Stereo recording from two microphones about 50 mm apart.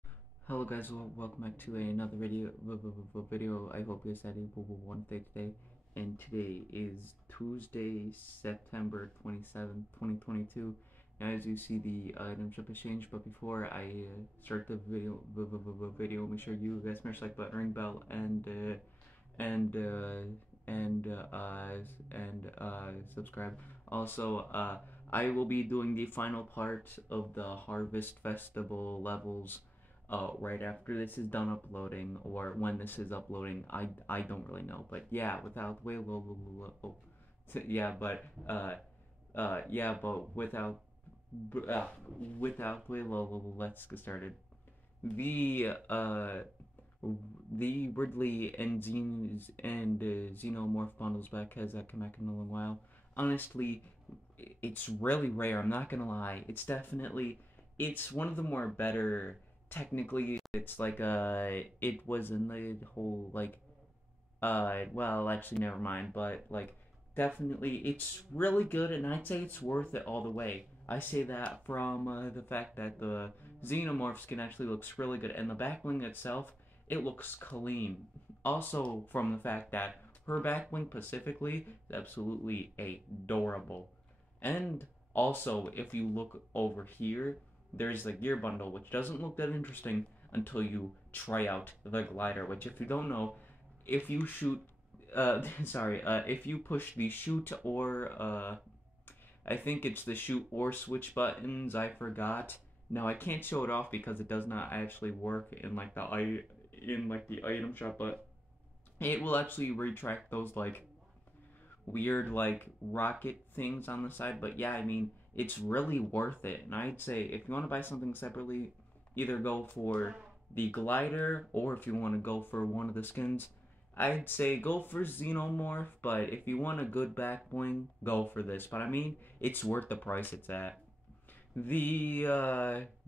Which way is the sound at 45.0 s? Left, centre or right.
Left.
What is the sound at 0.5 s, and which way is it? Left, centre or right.
Speech, left.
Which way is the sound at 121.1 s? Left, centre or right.
Left.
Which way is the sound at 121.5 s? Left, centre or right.
Left.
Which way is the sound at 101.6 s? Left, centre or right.
Left.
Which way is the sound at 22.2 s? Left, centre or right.
Left.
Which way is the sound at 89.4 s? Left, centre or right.
Left.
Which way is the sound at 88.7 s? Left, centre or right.
Left.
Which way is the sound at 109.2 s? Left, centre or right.
Left.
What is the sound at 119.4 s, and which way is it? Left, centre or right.
Speech, left.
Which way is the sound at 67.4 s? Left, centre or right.
Left.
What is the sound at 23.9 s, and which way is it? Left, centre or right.
Speech, left.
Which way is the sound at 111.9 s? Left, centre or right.
Left.